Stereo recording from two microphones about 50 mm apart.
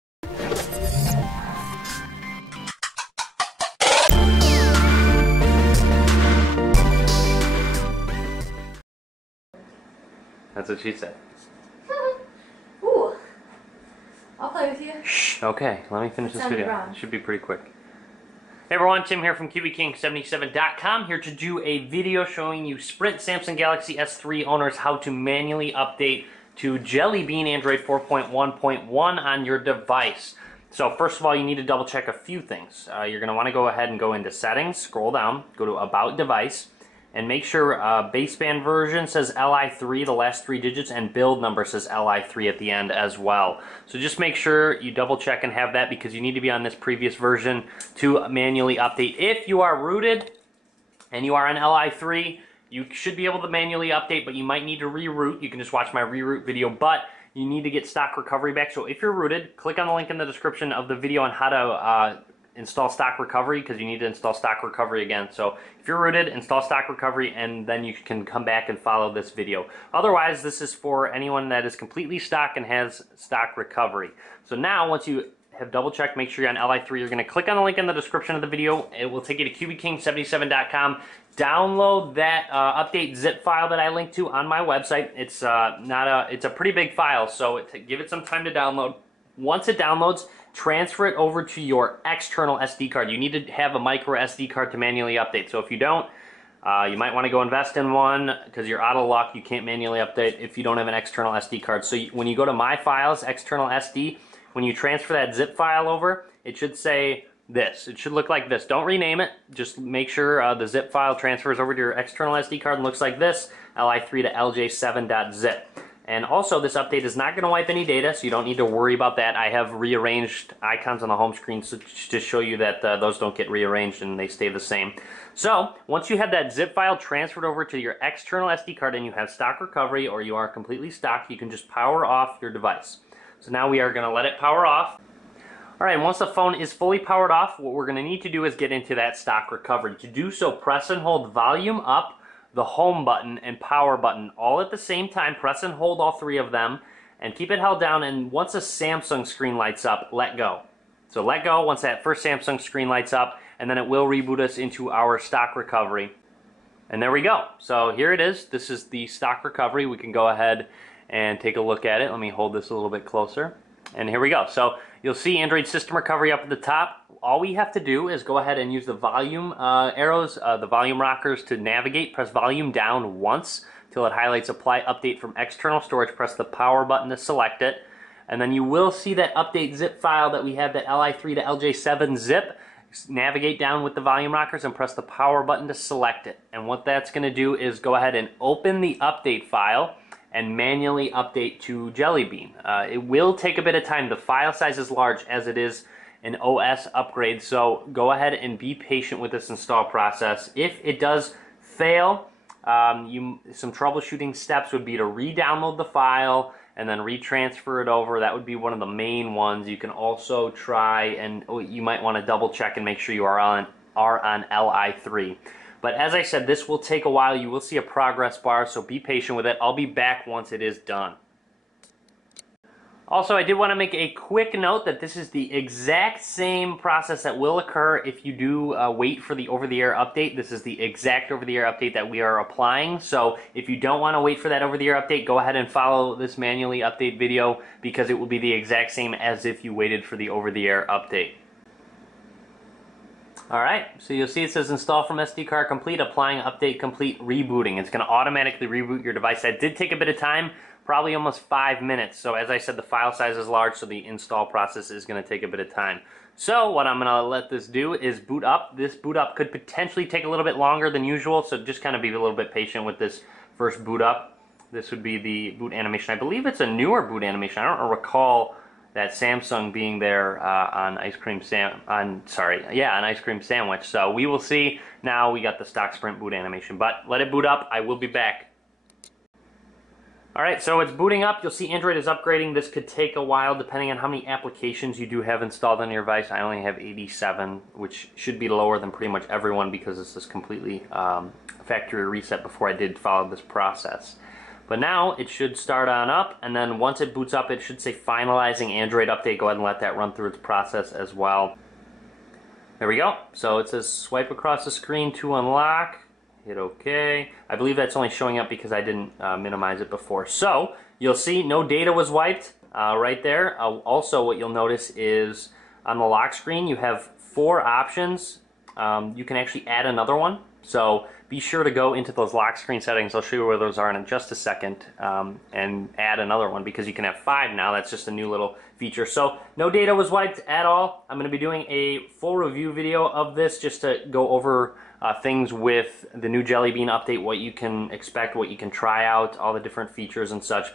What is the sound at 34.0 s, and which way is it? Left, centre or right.
Speech, left.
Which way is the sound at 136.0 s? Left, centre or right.
Centre.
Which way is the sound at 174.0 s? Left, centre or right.
Centre.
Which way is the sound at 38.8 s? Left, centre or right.
Left.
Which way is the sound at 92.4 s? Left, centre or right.
Left.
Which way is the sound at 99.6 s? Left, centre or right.
Centre.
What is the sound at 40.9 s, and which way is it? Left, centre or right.
Speech, centre.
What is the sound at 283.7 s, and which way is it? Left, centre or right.
Speech, centre.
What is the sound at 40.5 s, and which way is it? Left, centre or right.
Speech, left.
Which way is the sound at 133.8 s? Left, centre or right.
Centre.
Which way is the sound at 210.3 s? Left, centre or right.
Left.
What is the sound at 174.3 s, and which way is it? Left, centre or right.
Speech, centre.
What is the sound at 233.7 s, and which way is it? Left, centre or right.
Speech, centre.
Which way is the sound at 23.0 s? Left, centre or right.
Centre.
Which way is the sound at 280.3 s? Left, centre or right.
Centre.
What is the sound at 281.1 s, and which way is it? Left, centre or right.
Speech, centre.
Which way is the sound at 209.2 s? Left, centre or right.
Centre.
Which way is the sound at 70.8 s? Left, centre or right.
Centre.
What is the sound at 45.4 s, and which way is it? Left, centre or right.
Speech, centre.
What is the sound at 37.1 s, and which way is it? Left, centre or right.
Speech, left.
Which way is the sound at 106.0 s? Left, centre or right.
Centre.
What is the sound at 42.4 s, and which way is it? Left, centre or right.
Speech, centre.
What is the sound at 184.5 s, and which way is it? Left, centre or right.
Speech, centre.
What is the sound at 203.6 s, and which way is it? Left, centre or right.
Speech, centre.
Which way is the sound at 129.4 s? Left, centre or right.
Centre.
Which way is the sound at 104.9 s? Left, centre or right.
Left.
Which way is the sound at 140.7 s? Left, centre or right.
Centre.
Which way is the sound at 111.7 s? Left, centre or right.
Centre.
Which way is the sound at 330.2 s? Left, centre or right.
Left.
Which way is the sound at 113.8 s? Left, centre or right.
Centre.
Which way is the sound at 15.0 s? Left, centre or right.
Centre.